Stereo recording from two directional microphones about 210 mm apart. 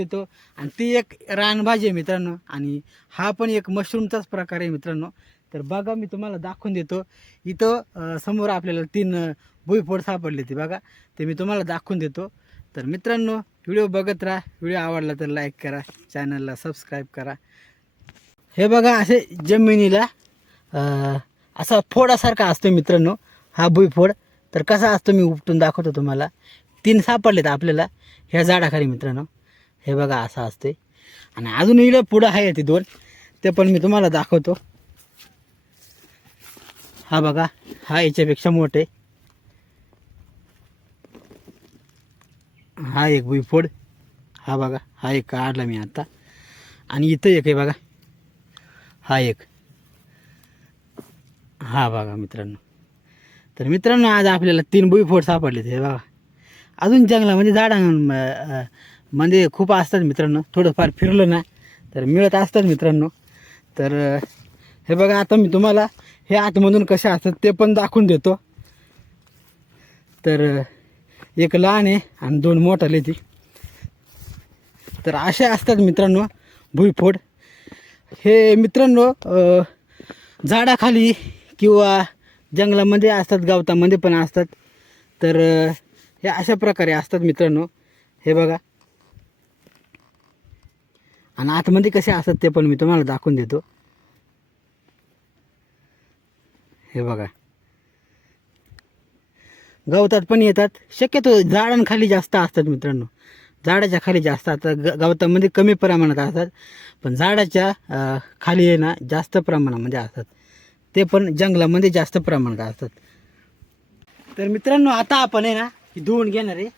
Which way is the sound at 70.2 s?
10° left (ahead or behind).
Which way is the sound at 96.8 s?
5° left (ahead or behind).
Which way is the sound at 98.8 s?
10° left (ahead or behind).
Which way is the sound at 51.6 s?
Centre (ahead or behind).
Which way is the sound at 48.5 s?
5° right (ahead or behind).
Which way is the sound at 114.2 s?
5° right (ahead or behind).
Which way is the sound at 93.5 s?
15° left (ahead or behind).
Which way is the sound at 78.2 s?
Centre (ahead or behind).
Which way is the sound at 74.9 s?
5° left (ahead or behind).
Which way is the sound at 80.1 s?
5° right (ahead or behind).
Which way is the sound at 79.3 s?
5° right (ahead or behind).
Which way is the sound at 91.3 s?
15° left (ahead or behind).